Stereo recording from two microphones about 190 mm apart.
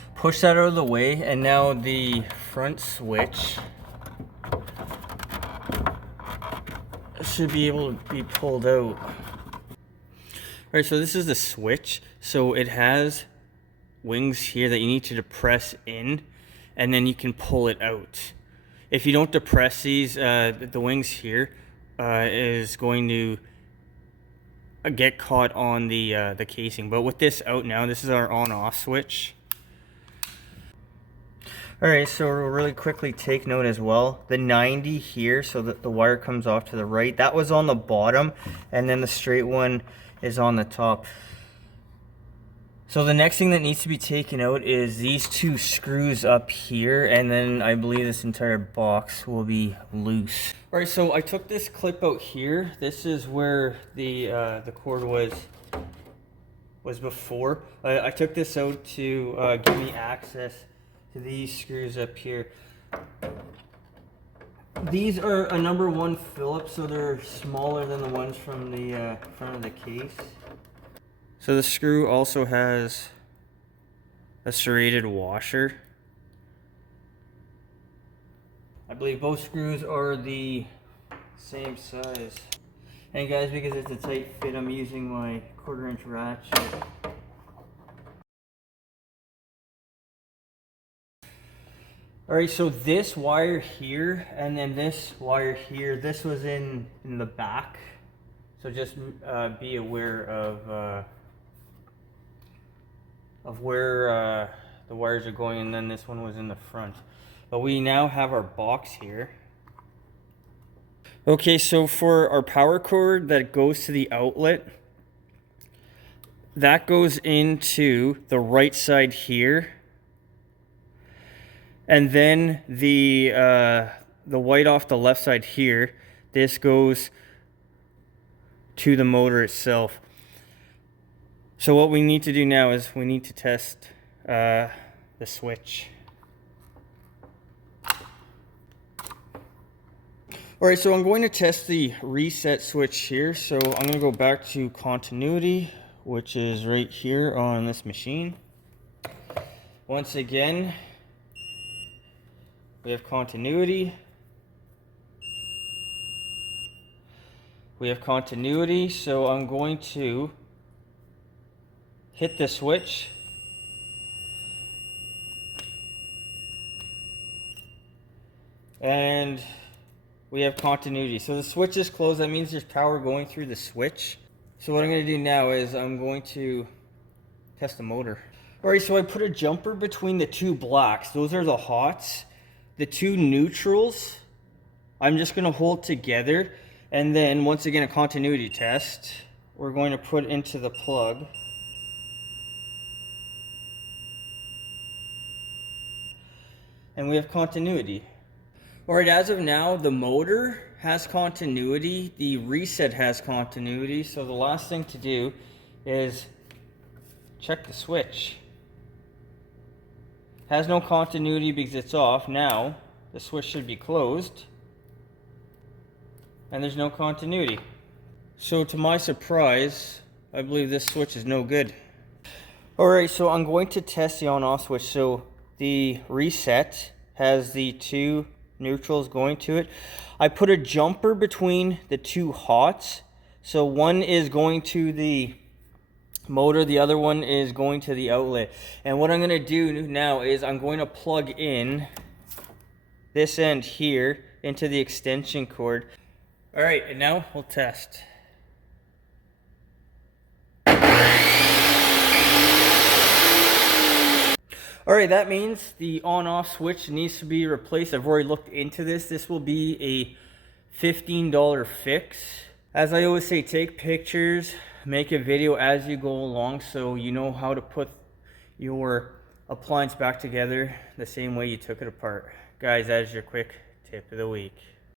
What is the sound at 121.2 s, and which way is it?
Speech, 50° right (ahead or behind).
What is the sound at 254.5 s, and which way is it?
Speech, 10° right (ahead or behind).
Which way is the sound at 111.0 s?
40° right (ahead or behind).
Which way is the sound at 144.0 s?
45° left (ahead or behind).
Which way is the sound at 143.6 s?
25° left (ahead or behind).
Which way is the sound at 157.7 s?
30° left (ahead or behind).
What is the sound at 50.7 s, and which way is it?
Speech, 60° right (ahead or behind).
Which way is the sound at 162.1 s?
30° left (ahead or behind).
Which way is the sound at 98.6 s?
25° right (ahead or behind).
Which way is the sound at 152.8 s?
45° left (ahead or behind).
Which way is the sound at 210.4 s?
25° left (ahead or behind).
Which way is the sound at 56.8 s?
35° right (ahead or behind).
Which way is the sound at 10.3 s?
40° right (ahead or behind).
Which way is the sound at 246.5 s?
60° right (ahead or behind).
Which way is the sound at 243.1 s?
Centre (ahead or behind).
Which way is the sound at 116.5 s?
50° right (ahead or behind).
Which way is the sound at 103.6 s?
25° right (ahead or behind).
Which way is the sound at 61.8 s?
35° right (ahead or behind).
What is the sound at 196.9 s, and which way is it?
Speech, 35° left (ahead or behind).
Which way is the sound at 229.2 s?
5° right (ahead or behind).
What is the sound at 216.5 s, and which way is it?
A man's voice, 30° left (ahead or behind).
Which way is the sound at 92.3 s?
30° right (ahead or behind).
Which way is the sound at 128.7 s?
45° right (ahead or behind).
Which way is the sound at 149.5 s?
50° left (ahead or behind).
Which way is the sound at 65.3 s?
5° right (ahead or behind).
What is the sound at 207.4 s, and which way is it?
A man's voice, 25° left (ahead or behind).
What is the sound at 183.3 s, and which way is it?
Speech, 45° left (ahead or behind).